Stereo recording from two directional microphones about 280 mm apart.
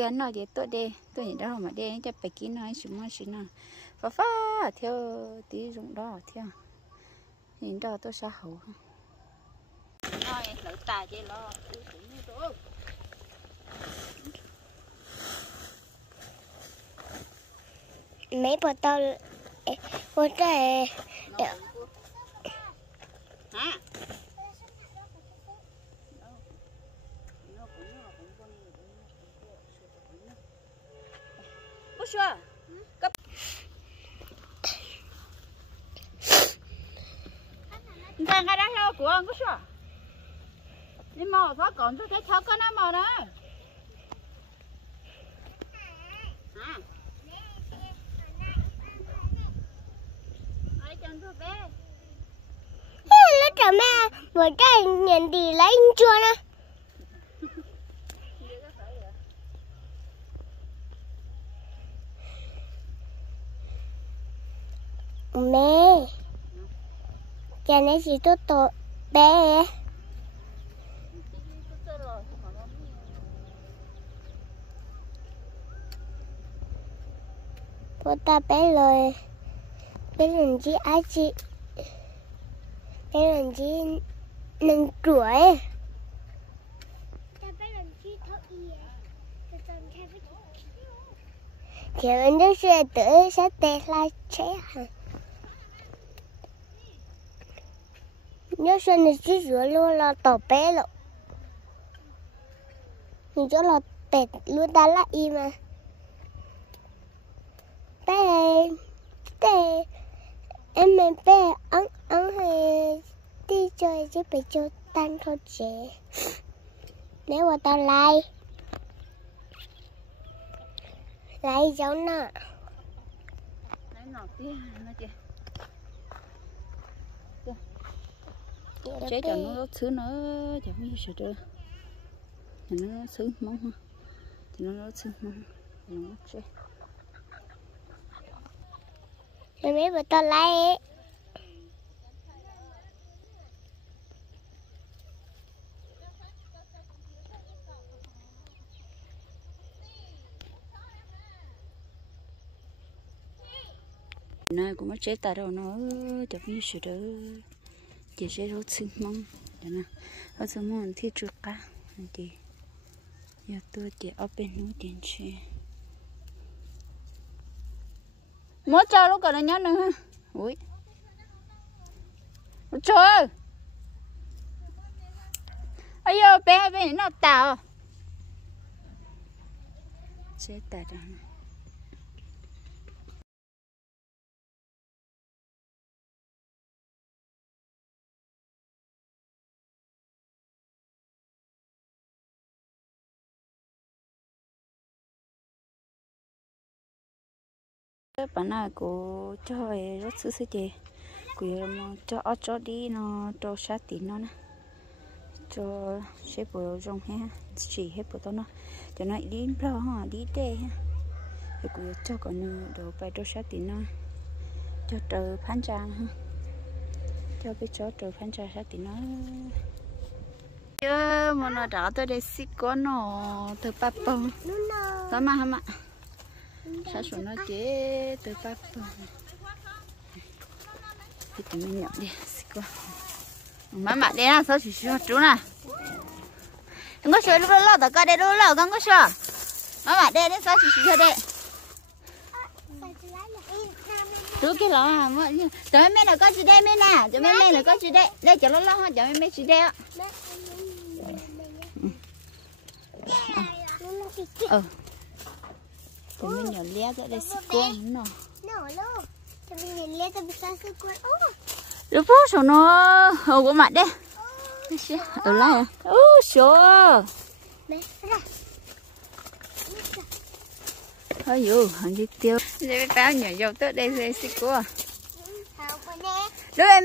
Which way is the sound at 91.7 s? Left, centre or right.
Centre.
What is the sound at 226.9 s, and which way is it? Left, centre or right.
A woman's voice, centre.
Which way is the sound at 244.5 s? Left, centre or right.
Centre.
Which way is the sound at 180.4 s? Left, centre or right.
Centre.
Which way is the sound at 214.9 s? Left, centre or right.
Centre.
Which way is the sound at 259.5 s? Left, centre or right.
Centre.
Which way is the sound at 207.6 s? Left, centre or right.
Centre.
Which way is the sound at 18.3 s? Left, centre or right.
Centre.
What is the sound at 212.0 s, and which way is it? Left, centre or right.
A woman's voice, centre.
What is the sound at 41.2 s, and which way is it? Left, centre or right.
Speech, centre.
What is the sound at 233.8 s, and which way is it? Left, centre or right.
Speech, centre.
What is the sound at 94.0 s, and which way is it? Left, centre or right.
A child's voice, right.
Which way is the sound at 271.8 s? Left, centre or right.
Centre.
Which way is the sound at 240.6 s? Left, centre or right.
Left.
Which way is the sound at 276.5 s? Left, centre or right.
Centre.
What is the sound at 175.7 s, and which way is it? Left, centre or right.
Cat, centre.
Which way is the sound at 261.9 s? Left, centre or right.
Centre.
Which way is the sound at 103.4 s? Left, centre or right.
Centre.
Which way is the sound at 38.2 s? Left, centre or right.
Centre.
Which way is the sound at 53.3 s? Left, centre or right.
Centre.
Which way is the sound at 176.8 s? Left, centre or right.
Centre.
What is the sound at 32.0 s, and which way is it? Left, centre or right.
Speech, centre.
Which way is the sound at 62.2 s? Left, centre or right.
Centre.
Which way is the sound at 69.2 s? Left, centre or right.
Centre.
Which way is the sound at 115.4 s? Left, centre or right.
Right.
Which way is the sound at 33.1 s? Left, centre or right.
Centre.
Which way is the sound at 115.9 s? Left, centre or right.
Centre.